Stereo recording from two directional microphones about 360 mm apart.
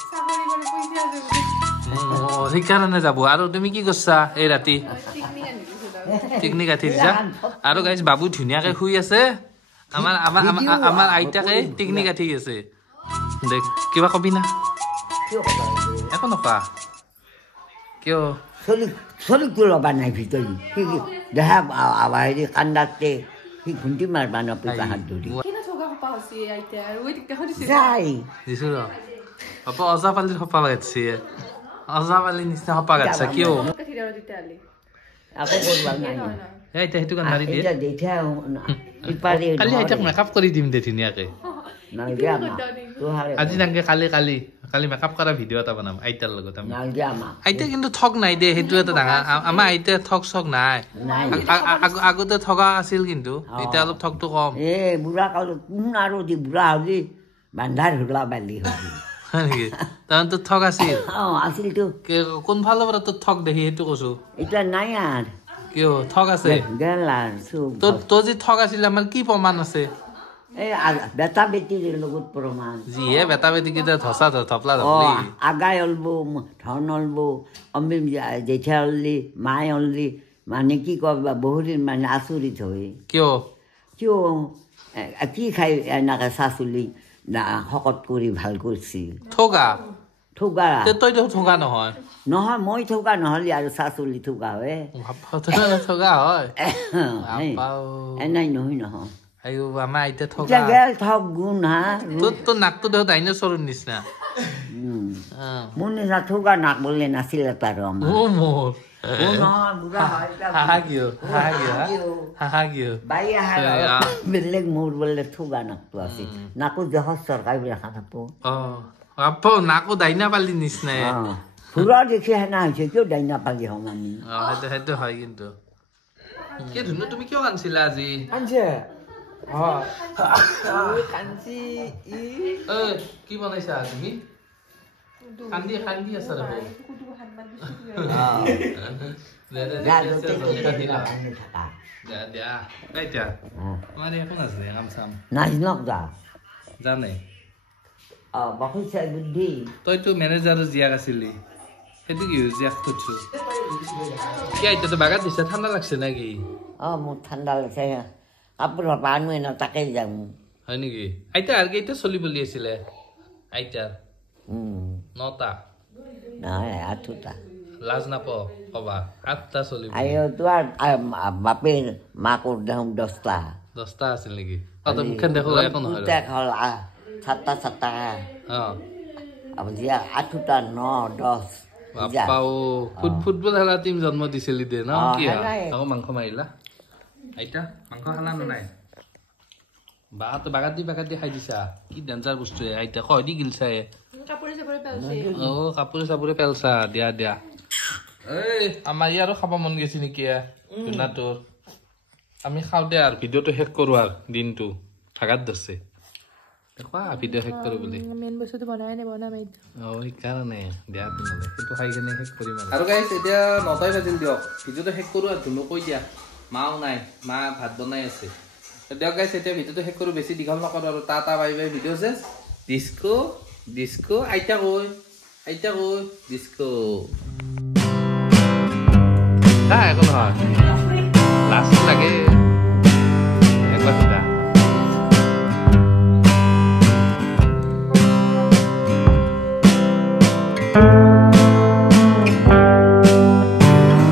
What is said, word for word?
চাকৰি কৰি পইচা দেব ও সেই কাৰণে যাব আৰু তুমি কি কৰছা এই ৰাতি পিকনিক আঠি দিছা আৰু গাইস বাবু ধুনিয়াকে শুই আছে আমাৰ আমাৰ আমাৰ আইতাকে পিকনিক আঠি আছে দেখ কিবা কবি না কিয় কবা একো নপা কিয় চলি চলি তোলা বানাই ভিতৰি কি দেখা আৱাজে কান্দাতে কি ঘুন্টি মাৰ বানা পিকা হাত ধৰি কিনা ছগা খপা হসি আইতা আৰু ওই টিকা হৰিছে যাই দিছো ৰ আপা অজা পালি খপা লাগছে অজা পালি নিস্তা খপা গাছা কিয় কাঠিৰা দিতালি আপে কৰবা নাই এইটা হেতু কান মাৰি দিয়ে এটা দেখা ইপাৰে কালি আইতাক মেকআপ কৰি দিম দে ধুনিয়াকে নালগে আমা তো হাৰে আজি নাংগে কালি কালি কালি মেকআপ কৰা ভিডিও এটা বনাম আইতাৰ লগত আমি নালগে আমা আইতা কিন্তু ঠক নাই দে হেতু এটা ডাঙা আমা আইতা ঠক ঠক নাই আগতে ঠগা আছিল কিন্তু এটা অলপ ঠকটো কম এ বুঢ়া কাল কোন আৰু দি বুঢ়া হলি বান্ধাৰ হুলা বালি হলি হয়কি তান তো ঠক আছিল অ আছিল তো কোন ভালো বড় তো ঠক দেখি হেতু কইছো এটা নাই আর কিও ঠক আছে গেলা তো তো যে ঠক আছিল আমাৰ কি প্ৰমাণ আছে এ বেটা বেটিৰ লগত প্ৰমাণ জিয়ে বেটা বেটি কিটা ধসা ধপলা ধপলি আগাই অলবো ধন অলবো আমি জেঠা অললি মাই অললি মানে কি কবা বহুদিন মানে আচৰিত হয় কিয় কিয় কি খাই নাকা সাসুলি না হকত কৰি ভাল কৰিছিল ঠগা ঠগা তে তই তো ঠগা নহয় নহয় মই ঠগা নহলি আৰু সাসুলি ঠগা হয় ভাবতে ঠগা হয় আপাও এনাই নহয় নহয় আইও আমা আইতে ঠগা জাগেল ঠগ গুণ হা তো তো নাকটো দেহ ডাইনোসর নিছনা হুম মনে না ঠগা নাক বললে নাছিল তার আমা ও মোর ও না বুড়া হাইটা হা গিও হা গিও হা গিও বাই হা বেলেগ মোর বললে ঠগা নাকটো আছে নাকো জহ সরকার রাখা থাকো ও আপো নাকো ডাইনা পালি নিছনা পুরা দেখি না হইছে কিও ডাইনা পালি হমানি ও হেতে হেতে হয় কিন্তু কে ধুনু তুমি কিয় কানছিলা আজি কানছে হ্যাঁ ওই কাঞ্চি ই এ কি বনাইছা তুমি কান্দি কান্দি আছে রে কুটু হাত বাদ দিছি হ্যাঁ দে দে দে থাকা দে দে আইতা মানে এখন আছে কাম সাম নাই নক দা জানে আ বাকুইছা বুদ্ধি তই তো ম্যানেজার জিয়া আছিলি হেতু কি জিয়া করছো কি আইতা তো বাগাত দিছে ঠান্ডা লাগছে নাকি আ মো ঠান্ডা লাগছে আপুরা পানু না তাকে যাম হয় নাকি আইতা আর গেইটা চলি বলি আছিল আইতা হুম নটা না আটটা লাজ না পো কবা আটটা চলি আইও তো আর বাপে মা কর দাম দশটা দশটা আছিল নাকি কত মুখেন দেখো এখন হয় তা খাল সাতটা সাতটা হ্যাঁ আবার জিয়া আটটা নয় দশ বাপাও ফুটবল খেলা টিম জন্ম দিছিলি দে না কি আকৌ মাংস মাৰিলা আইতা মাংস খালা না নাই বা তো বাগাত দি বাগাত দি খাই দিছা কি ডেঞ্জার বস্তু আইতা কই দি গিলছা কাপড়ে সাপরে পেলছে ও কাপড়ে সাপরে পেলছা দিয়া দিয়া এই আমাৰ ইয়াৰো খাব মন গেছি নেকি না তোৰ আমি খাও দে আর ভিডিওটো শেষ কৰো আর দিনটো ভাগাত দছে দেখবা ভিডিও শেষ কৰো বুলি মেন বস্তুটো বনাই নে বনাম এই ও এই কাৰণে দিয়া তুমি সেইটো খাই কেনে শেষ কৰিম আৰু গাইস এতিয়া নটাই বাজিল দিও ভিডিওটো শেষ কৰো আর তুমি কই দিয়া মাও নাই মা ভাত বনাই আছে দিয়ক গাইস এতিয়া ভিডিওটো শেষ কৰো বেছি দীঘল নকৰো আৰু টাটা বাই বাই ভিডিও চেছ ডিস্কো ডিস্কো আইতা কই আইতা কই ডিস্কো না এখন হয় লাস্ট লাগে একবার দা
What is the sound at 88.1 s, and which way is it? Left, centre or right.
Speech, centre.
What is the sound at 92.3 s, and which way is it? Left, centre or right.
A man's voice, centre.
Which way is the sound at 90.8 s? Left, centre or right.
Centre.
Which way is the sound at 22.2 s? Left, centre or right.
Centre.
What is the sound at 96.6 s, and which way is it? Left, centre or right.
A man's voice, centre.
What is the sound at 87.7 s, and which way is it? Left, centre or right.
Speech, right.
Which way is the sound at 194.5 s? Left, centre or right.
Centre.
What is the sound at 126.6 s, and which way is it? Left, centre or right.
Speech, centre.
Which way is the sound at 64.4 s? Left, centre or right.
Centre.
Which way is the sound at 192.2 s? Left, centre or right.
Centre.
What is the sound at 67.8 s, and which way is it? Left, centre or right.
A man's voice, centre.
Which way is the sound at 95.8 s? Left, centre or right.
Centre.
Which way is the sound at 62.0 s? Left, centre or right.
Centre.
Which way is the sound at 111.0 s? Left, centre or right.
Centre.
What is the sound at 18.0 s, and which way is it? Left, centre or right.
A man's voice, centre.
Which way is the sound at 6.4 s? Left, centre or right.
Centre.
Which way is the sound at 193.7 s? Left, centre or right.
Centre.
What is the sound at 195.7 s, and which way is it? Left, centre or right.
Speech, centre.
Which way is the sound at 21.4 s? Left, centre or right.
Centre.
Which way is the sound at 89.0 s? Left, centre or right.
Centre.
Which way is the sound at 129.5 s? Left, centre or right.
Centre.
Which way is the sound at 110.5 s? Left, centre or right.
Centre.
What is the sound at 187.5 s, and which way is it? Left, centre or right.
Speech, left.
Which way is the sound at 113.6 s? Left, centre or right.
Centre.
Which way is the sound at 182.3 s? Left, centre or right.
Centre.